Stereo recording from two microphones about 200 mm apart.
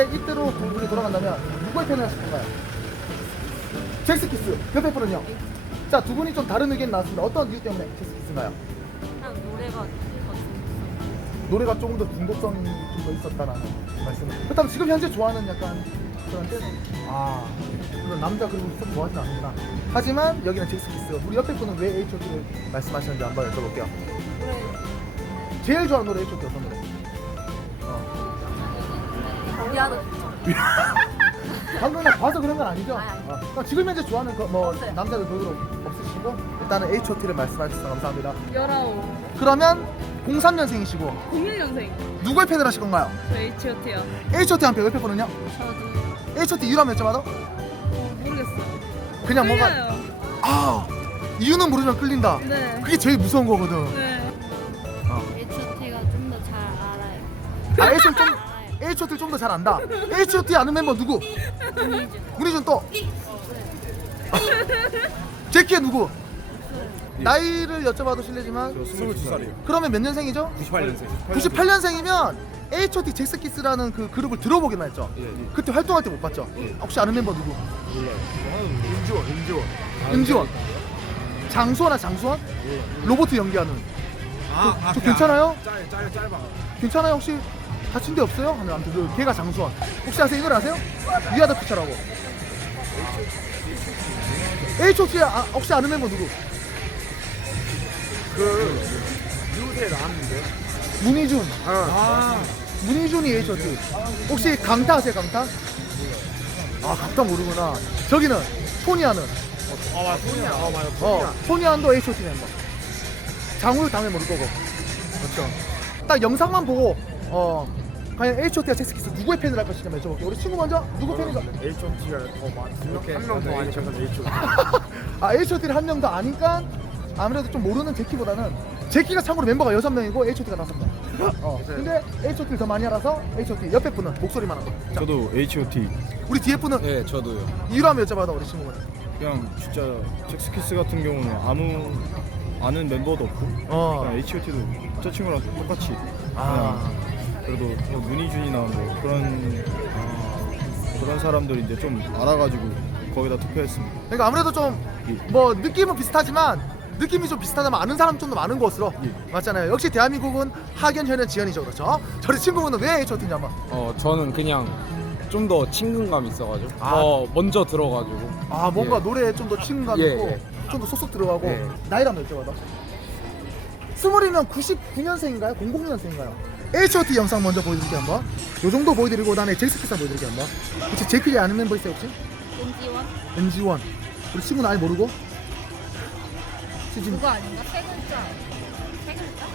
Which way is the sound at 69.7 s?
Centre (ahead or behind).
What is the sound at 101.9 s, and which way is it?
Speech, 60° right (ahead or behind).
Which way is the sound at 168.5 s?
5° left (ahead or behind).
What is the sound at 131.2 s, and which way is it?
Speech, 45° right (ahead or behind).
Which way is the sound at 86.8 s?
Centre (ahead or behind).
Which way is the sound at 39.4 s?
5° left (ahead or behind).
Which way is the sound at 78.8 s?
5° right (ahead or behind).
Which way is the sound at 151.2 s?
60° right (ahead or behind).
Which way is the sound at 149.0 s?
65° right (ahead or behind).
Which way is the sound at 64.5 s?
50° left (ahead or behind).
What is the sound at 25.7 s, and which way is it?
Speech, 5° left (ahead or behind).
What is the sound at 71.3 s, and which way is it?
Speech, centre (ahead or behind).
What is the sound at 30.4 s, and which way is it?
Speech, 10° left (ahead or behind).